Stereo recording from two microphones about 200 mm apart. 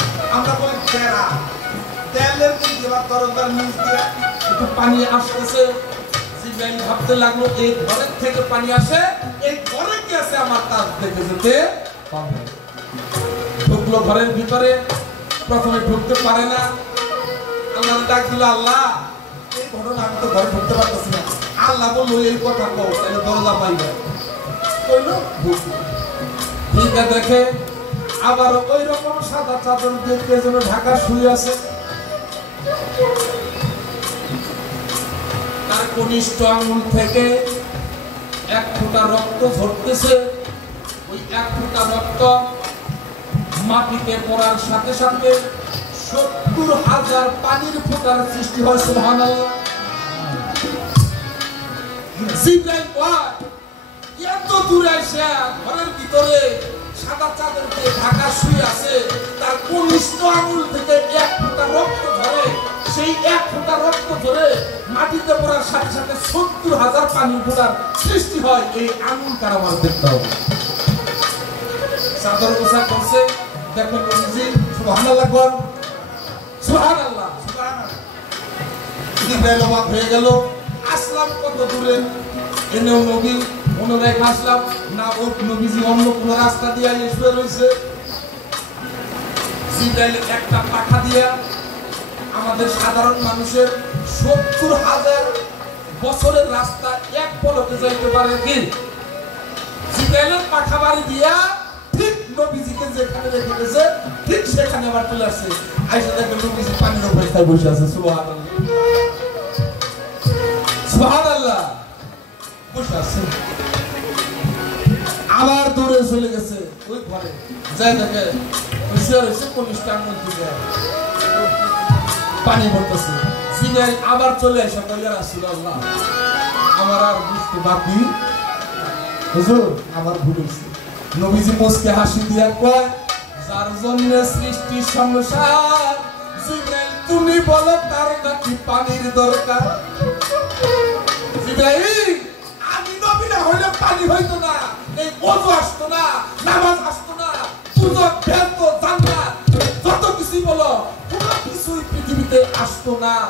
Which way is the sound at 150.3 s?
35° left (ahead or behind).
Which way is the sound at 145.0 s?
35° left (ahead or behind).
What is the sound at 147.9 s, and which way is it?
Music, 35° left (ahead or behind).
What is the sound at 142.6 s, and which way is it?
Music, 35° left (ahead or behind).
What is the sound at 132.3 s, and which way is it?
Music, 35° left (ahead or behind).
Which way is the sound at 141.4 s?
35° left (ahead or behind).